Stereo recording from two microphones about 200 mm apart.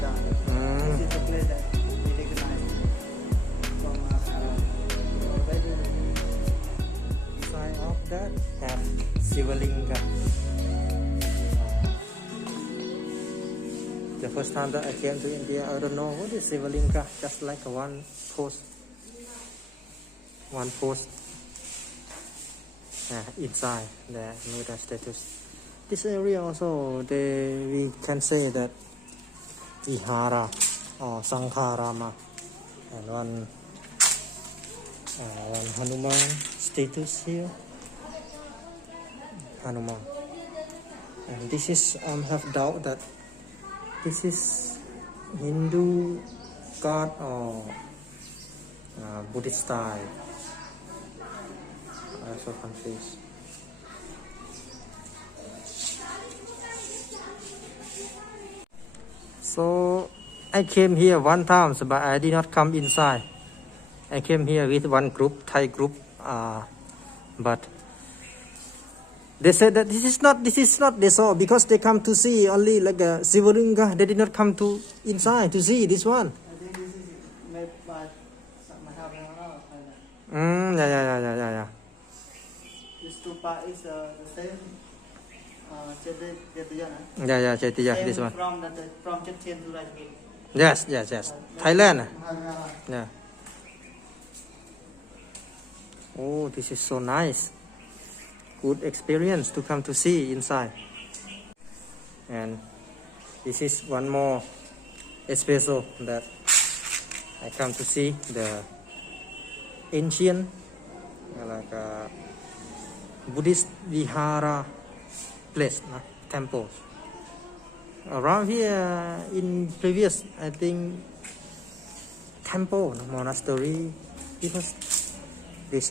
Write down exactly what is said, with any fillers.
Hmm. Sign of that have Sivalinga. The first time that I came to India, I don't know what is Sivalinga. Just like one post, one post. Uh, inside the Buddha status. This area also, they, we can say that Vihara or Sankharama, and one, uh, one Hanuman status here. Hanuman. And this is, I um, have doubt that this is Hindu god or uh, Buddhist style. I'm so confused. So I came here one time, but I did not come inside. I came here with one group, Thai group, uh, but they said that this is not this is not they saw because they come to see only like a Sivalinga. They did not come to inside to see this one. Mm, yeah, yeah, yeah, yeah, yeah, yeah. This stupa is uh, the same. Uh, Chettiya, no? Yeah, yeah, Chettiya. This one. From the, from Chechen to Rajgir. Yes, yes, yes. Uh, Thailand. Uh, yeah. Oh, this is so nice. Good experience to come to see inside. And this is one more espresso that I come to see the ancient like uh, Buddhist Vihara place, no? Temples. Around here in previous, I think, temple, no? Monastery, because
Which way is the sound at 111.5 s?
5° right (ahead or behind).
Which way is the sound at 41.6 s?
30° right (ahead or behind).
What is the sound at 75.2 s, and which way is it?
Speech, 20° right (ahead or behind).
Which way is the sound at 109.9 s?
10° right (ahead or behind).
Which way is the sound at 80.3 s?
10° right (ahead or behind).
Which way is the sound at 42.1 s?
25° right (ahead or behind).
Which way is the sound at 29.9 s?
20° right (ahead or behind).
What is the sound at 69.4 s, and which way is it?
Speech, 10° left (ahead or behind).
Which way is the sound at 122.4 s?
10° right (ahead or behind).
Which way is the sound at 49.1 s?
10° right (ahead or behind).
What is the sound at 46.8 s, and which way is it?
Speech, 10° right (ahead or behind).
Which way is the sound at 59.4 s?
10° left (ahead or behind).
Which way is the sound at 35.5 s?
35° right (ahead or behind).